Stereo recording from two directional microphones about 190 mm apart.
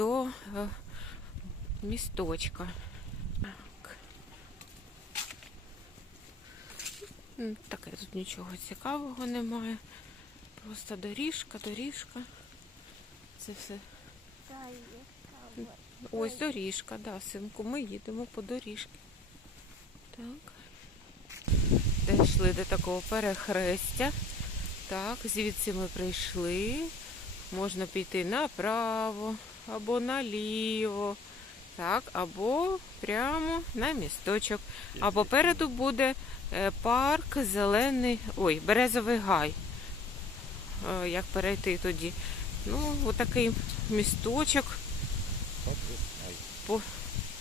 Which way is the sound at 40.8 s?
5° left (ahead or behind).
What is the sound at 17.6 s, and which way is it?
Speech, 15° left (ahead or behind).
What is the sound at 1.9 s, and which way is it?
Speech, 5° left (ahead or behind).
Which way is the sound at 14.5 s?
20° right (ahead or behind).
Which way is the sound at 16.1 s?
5° left (ahead or behind).